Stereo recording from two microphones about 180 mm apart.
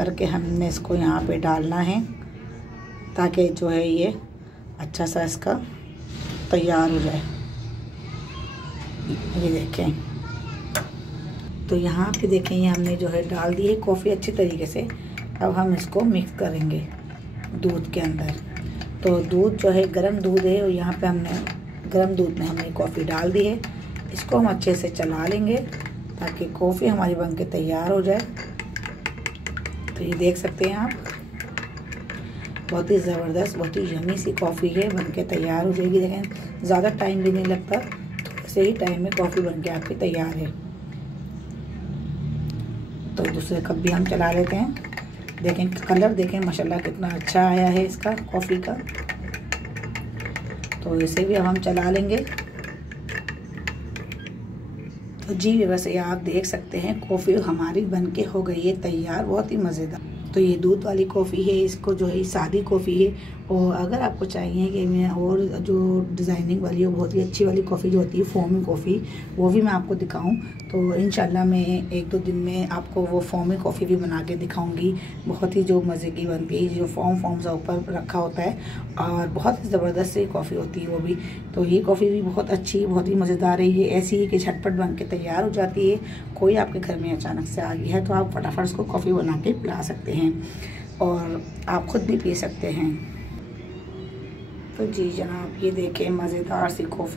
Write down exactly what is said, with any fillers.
करके हमने इसको यहाँ पे डालना है ताकि जो है ये अच्छा सा इसका तैयार हो जाए। ये देखें, तो यहाँ पे देखें ये हमने जो है डाल दी है कॉफ़ी अच्छी तरीके से। अब हम इसको मिक्स करेंगे दूध के अंदर। तो दूध जो है गर्म दूध है और यहाँ पे हमने गर्म दूध में हमने कॉफ़ी डाल दी है। इसको हम अच्छे से चला लेंगे ताकि कॉफ़ी हमारी बन के तैयार हो जाए। तो ये देख सकते हैं आप, बहुत ही ज़बरदस्त, बहुत ही यमी सी कॉफ़ी है, बन के तैयार हो जाएगी। देखें ज़्यादा टाइम भी नहीं लगता, थोड़े से ही टाइम में कॉफ़ी बन के आपकी तैयार है। तो दूसरे कप भी हम चला लेते हैं। देखें कलर देखें माशाल्लाह कितना अच्छा आया है इसका कॉफ़ी का। तो इसे भी अब हम चला लेंगे। तो जी वैसे आप देख सकते हैं कॉफ़ी हमारी बनके हो गई है तैयार, बहुत ही मज़ेदार। तो ये दूध वाली कॉफ़ी है, इसको जो है सादी कॉफ़ी है। और अगर आपको चाहिए कि मैं और जो डिज़ाइनिंग वाली हो, बहुत ही अच्छी वाली कॉफ़ी जो होती है फोमी कॉफ़ी, वो भी मैं आपको दिखाऊं, तो इंशाल्लाह मैं एक दो दिन में आपको वो फोमी कॉफ़ी भी बना के दिखाऊंगी। बहुत ही जो मज़े की बनती है, जो फॉर्म फॉर्म सा ऊपर रखा होता है और बहुत ही ज़बरदस्त सी कॉफ़ी होती है वो भी। तो ये कॉफ़ी भी बहुत अच्छी, बहुत ही मज़ेदार है। ये ऐसी है कि झटपट बन के तैयार हो जाती है। कोई आपके घर में अचानक से आ गया है तो आप फटाफट उसको कॉफ़ी बना के पिला सकते हैं और आप ख़ुद भी पी सकते हैं। तो जी जनाब ये देखें मज़ेदार सी कॉफ़ी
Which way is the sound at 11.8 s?
Centre (ahead or behind).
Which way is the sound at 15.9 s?
10° right (ahead or behind).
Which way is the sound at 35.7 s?
20° right (ahead or behind).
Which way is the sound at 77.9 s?
5° right (ahead or behind).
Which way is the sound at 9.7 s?
Centre (ahead or behind).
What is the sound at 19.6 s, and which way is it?
A woman's voice, 10° right (ahead or behind).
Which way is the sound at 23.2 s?
5° right (ahead or behind).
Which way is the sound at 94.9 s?
10° left (ahead or behind).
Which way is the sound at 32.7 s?
5° right (ahead or behind).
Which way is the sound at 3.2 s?
5° right (ahead or behind).